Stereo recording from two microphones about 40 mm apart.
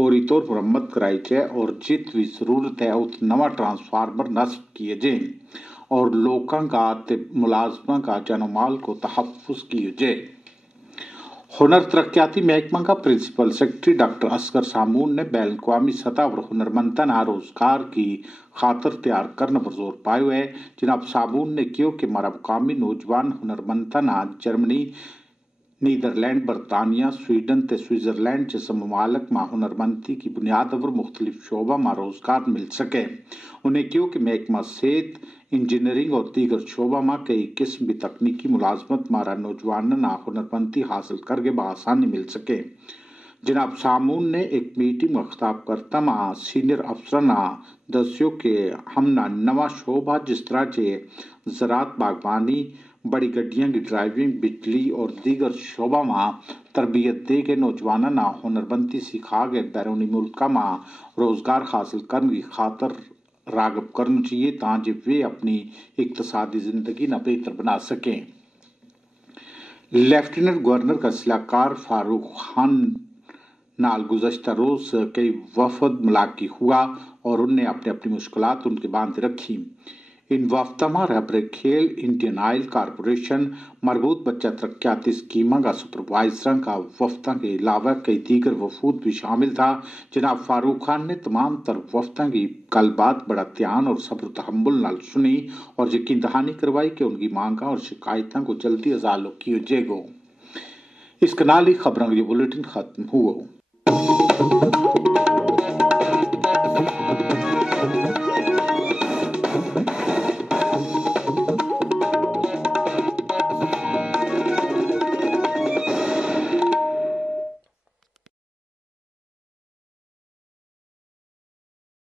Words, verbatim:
फौरी तौर पर मरम्मत कराई जाए और जित भी जरूरत है उत नवा ट्रांसफार्मर नस्ब किए जाए और लोगों का ते मुलाजमा का जानमाल को तहफ़्फ़ुज़ किए जाए। हुनर तरक्याती महकमा का प्रिंसिपल सेक्रेटरी डॉक्टर असगर सामून ने बैन अवी सतह पर हुनरमंदाना रोजगार की खातर तैयार करने पर जोर पायो है। जनाब सामून ने कहो कि हमारा मुकामी नौजवान हुनरमंदाना जर्मनी, नीदरलैंड, बरतानिया, स्वीडन ते स्विट्जरलैंड जैसे ममालक में हुनरमंदी की बुनियाद पर मुख्तलिफ शोबा में रोजगार मिल सके। उन्हें कहो कि महकमा सेहत, इंजीनियरिंग और दीगर शोबा में कई किस्म की तकनीकी मुलाजमत मारा नौजवान हुनरमंदी हासिल करके बआसानी मिल सके। जनाब सामून ने एक मीटिंग में खिताब करता मां सीनियर अफसराना दस्यो के हमना नवा शोबा जिस तरह से ज़राअत, बागबानी, बड़ी गड्डियां की ड्राइविंग, बिजली और दीगर शोबा में तरबियत दे के नौजवाना हुनरमंदी सिखा के बैरूनी मुल्क में रोजगार हासिल करने की खातर रागब करना चाहिए ताकि वे अपनी इक्तसादी जिंदगी न बेहतर बना सकें। लेफ्टिनेंट गवर्नर का सलाहकार फारूक खान नाल गुज़श्ता रोज कई वफद मुलाकी हुआ और उनने अपनी अपनी मुश्किलात उनके बांधे रखी। इन वफदमा रहबर खेल, इंडियन ऑयल कारपोरेशन, मरबूत बच्चा तरक्याती स्कीमा का सुपरवाइजर का वफदा के अलावा कई दीगर वफूद भी शामिल था। जनाब फारूक खान ने तमाम तर वफदा की गलबात बड़ा ध्यान और सब्र तहम्मुल नाल सुनी और यकीन दहानी करवाई कि उनकी मांगा और शिकायतों को जल्दी अजालो कियो जाएगो। इसके नाल ही खबरों का बुलेटिन खत्म हुआ।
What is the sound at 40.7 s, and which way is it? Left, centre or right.
Speech, right.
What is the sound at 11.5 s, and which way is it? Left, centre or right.
Speech, right.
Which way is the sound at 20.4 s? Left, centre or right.
Right.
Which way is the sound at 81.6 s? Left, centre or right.
Right.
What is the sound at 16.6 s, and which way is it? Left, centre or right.
A man's voice, centre.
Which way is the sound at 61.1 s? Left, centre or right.
Right.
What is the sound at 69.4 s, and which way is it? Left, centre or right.
A man's voice, right.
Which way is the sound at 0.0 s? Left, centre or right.
Centre.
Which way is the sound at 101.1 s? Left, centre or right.
Right.